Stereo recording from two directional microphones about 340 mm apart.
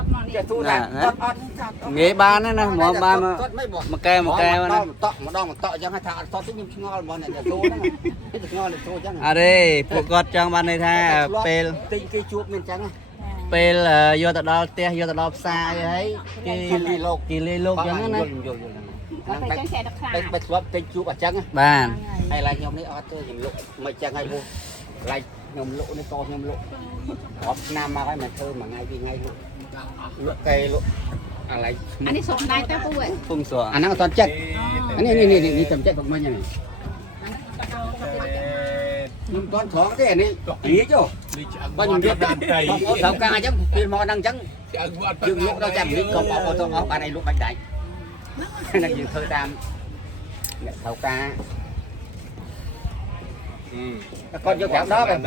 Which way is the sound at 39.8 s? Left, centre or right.
Left.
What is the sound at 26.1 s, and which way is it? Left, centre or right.
Speech, centre.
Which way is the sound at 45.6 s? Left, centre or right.
Centre.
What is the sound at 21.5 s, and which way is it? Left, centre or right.
Speech, centre.